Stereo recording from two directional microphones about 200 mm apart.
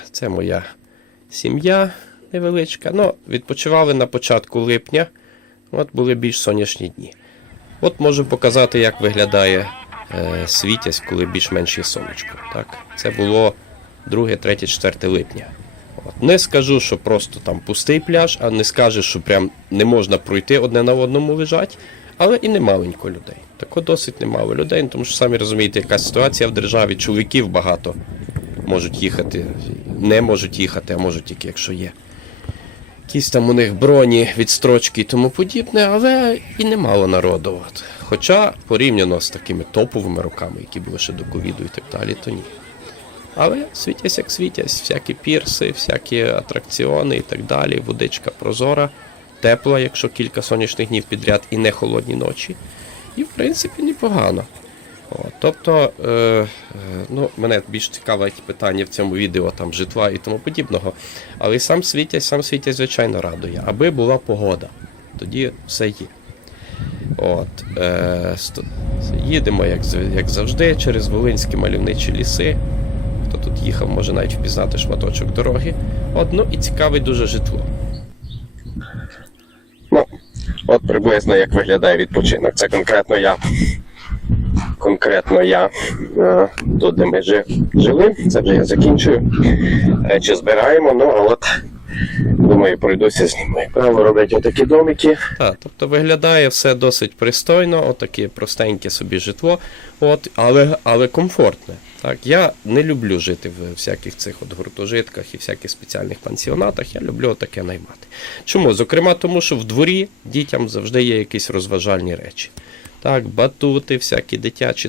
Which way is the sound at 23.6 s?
45° left (ahead or behind).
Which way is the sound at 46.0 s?
50° left (ahead or behind).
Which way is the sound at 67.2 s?
55° left (ahead or behind).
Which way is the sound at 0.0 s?
45° left (ahead or behind).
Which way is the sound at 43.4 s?
45° left (ahead or behind).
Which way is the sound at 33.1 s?
45° left (ahead or behind).